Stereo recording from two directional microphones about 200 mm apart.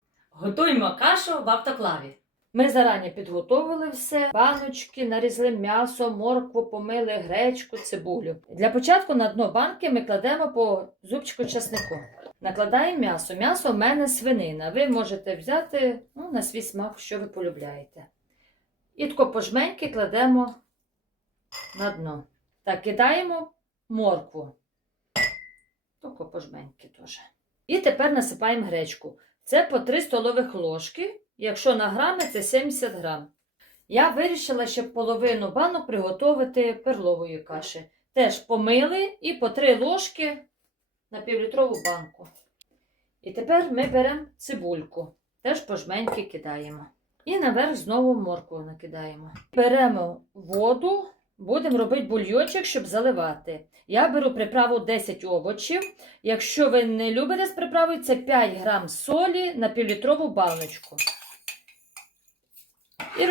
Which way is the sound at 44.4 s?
35° right (ahead or behind).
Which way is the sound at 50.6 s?
30° right (ahead or behind).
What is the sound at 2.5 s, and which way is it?
A woman's voice, 30° right (ahead or behind).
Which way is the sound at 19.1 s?
30° right (ahead or behind).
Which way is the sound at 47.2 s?
35° right (ahead or behind).